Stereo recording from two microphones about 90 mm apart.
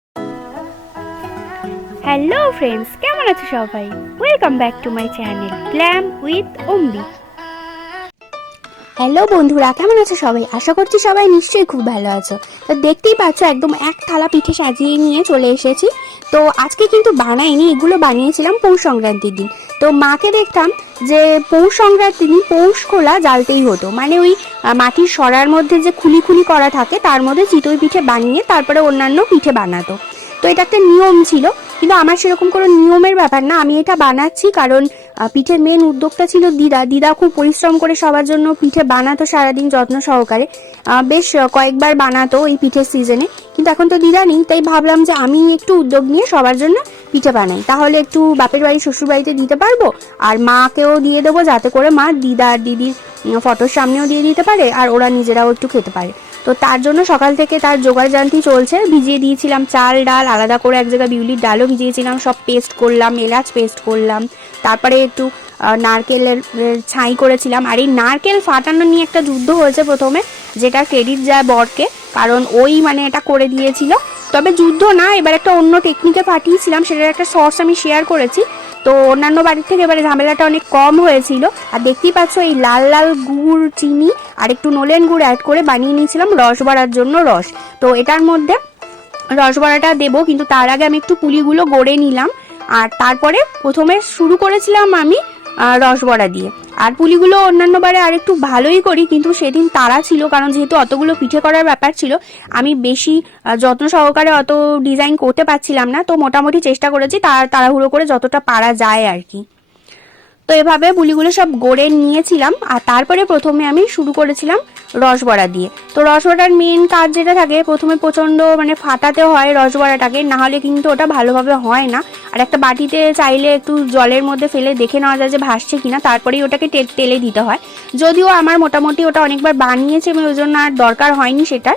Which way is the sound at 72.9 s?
25° left (ahead or behind).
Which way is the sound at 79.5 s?
15° left (ahead or behind).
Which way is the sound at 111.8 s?
25° left (ahead or behind).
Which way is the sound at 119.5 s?
10° left (ahead or behind).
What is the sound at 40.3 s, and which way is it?
Speech, 35° left (ahead or behind).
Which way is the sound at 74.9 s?
15° left (ahead or behind).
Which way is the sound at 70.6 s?
15° left (ahead or behind).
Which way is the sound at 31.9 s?
25° left (ahead or behind).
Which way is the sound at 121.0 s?
15° left (ahead or behind).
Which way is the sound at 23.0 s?
25° left (ahead or behind).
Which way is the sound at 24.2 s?
Centre (ahead or behind).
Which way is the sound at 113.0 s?
15° left (ahead or behind).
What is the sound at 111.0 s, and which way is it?
Speech, 10° left (ahead or behind).